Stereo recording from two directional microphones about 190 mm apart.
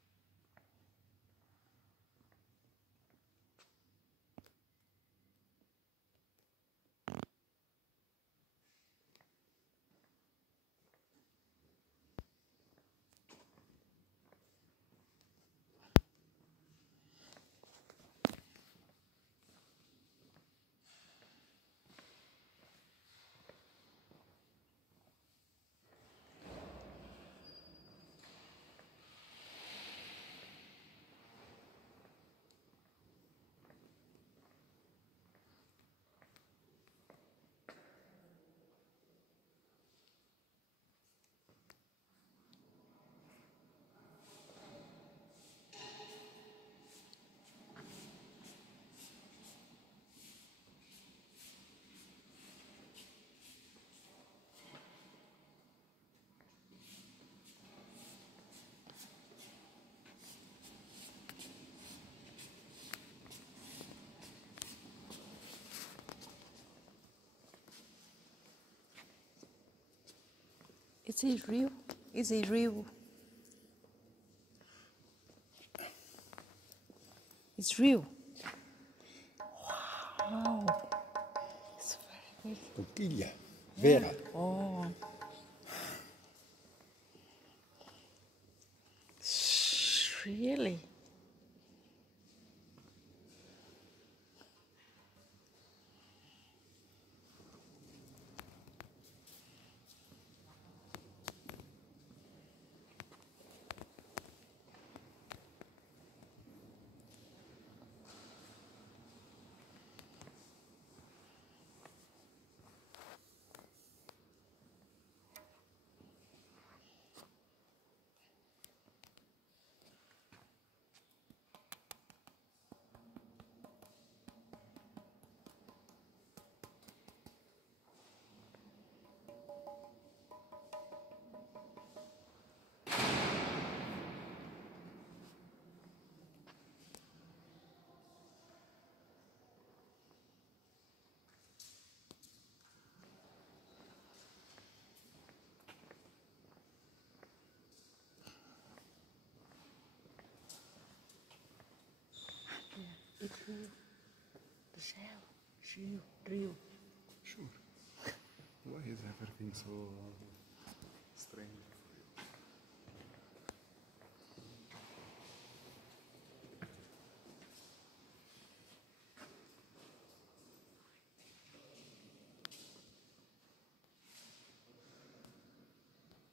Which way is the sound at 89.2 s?
Centre (ahead or behind).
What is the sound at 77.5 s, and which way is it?
Speech, 5° left (ahead or behind).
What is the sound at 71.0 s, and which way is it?
Speech, 5° right (ahead or behind).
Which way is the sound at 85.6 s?
35° left (ahead or behind).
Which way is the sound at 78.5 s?
Centre (ahead or behind).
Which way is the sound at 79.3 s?
10° right (ahead or behind).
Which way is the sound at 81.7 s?
5° right (ahead or behind).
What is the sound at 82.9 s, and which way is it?
A man's voice, 40° left (ahead or behind).